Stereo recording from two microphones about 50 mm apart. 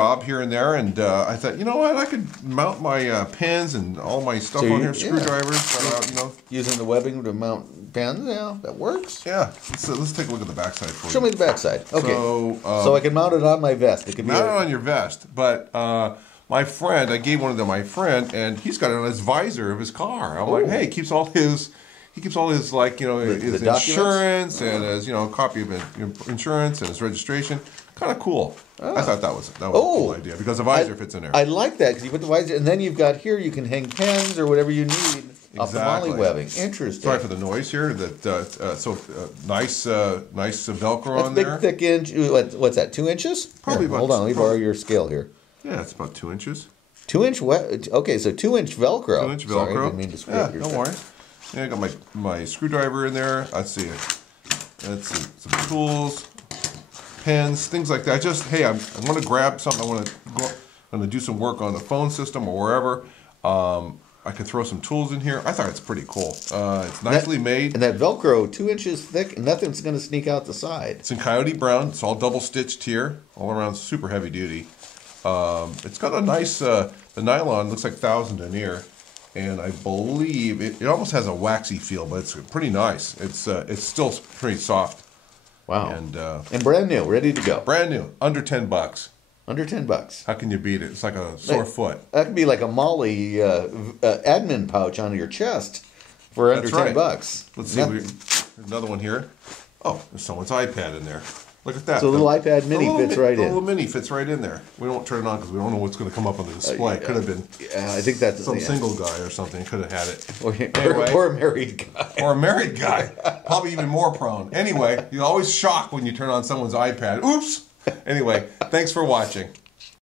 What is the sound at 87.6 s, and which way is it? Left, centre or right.
Speech, right.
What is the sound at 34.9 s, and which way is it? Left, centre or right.
Speech, centre.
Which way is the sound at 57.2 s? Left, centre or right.
Right.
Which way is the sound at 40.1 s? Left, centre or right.
Right.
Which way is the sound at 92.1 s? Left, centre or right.
Centre.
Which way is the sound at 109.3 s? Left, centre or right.
Centre.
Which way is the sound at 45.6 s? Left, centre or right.
Right.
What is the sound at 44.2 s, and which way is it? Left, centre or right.
Speech, centre.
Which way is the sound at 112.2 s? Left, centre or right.
Right.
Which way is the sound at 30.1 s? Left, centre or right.
Right.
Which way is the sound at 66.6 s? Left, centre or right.
Right.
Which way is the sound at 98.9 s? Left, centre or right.
Right.